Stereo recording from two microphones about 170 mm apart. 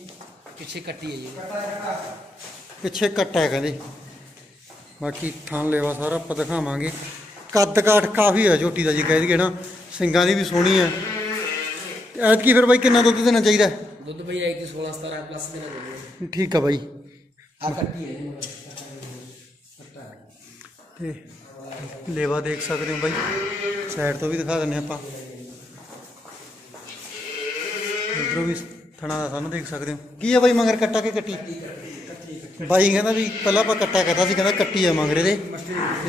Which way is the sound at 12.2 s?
10° right (ahead or behind).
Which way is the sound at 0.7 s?
75° right (ahead or behind).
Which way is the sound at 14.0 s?
90° right.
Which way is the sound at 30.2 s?
5° left (ahead or behind).